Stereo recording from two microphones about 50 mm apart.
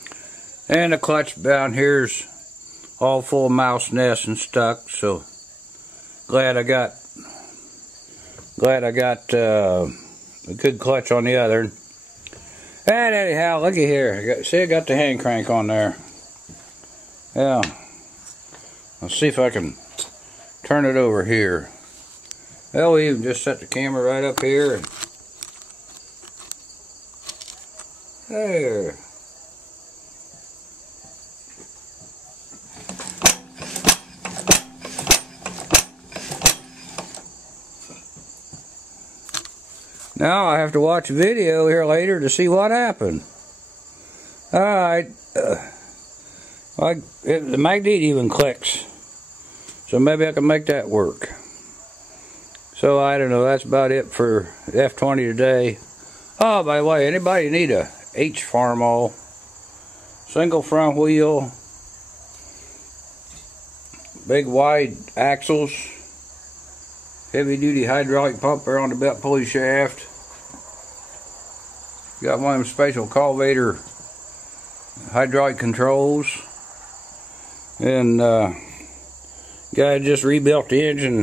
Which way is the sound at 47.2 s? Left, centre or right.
Centre.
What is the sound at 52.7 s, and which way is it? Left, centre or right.
Speech, right.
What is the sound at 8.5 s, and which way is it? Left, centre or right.
Speech, right.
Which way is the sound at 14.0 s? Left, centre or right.
Left.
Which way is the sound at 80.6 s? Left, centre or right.
Right.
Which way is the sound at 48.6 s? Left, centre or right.
Right.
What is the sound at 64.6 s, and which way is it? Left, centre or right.
Cricket, left.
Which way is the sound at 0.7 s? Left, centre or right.
Centre.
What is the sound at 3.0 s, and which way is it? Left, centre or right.
Speech, right.